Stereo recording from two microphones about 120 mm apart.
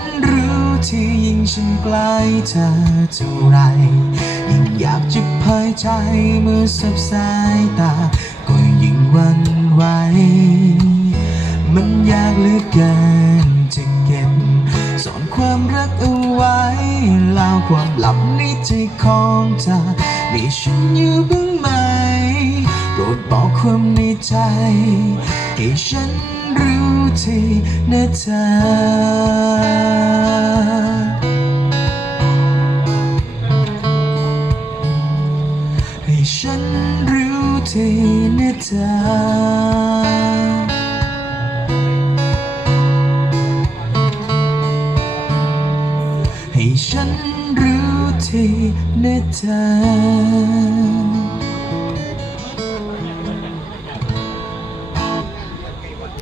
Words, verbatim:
รู้ที่ยิ่งฉันใกล้เธอเท่าไรยิ่งอยากจะเผยใจเมื่อสบสายตาก็ยิ่งหวั่นไหวมันยากเหลือเกินจะเก็บซ่อนความรักเอาไว้แล้วความลับในใจของเธอมีฉันอยู่บ้างไหมโปรดบอกความในใจให้ฉันรู้ทีนะเธอให้ฉันรู้ทีนะเธอให้ฉันรู้ทีนะเธอ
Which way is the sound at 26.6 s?
25° left (ahead or behind).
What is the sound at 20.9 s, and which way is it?
Music, 60° left (ahead or behind).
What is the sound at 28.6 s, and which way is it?
Music, 20° left (ahead or behind).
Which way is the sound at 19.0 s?
20° left (ahead or behind).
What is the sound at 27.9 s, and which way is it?
Music, 60° left (ahead or behind).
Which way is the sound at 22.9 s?
20° left (ahead or behind).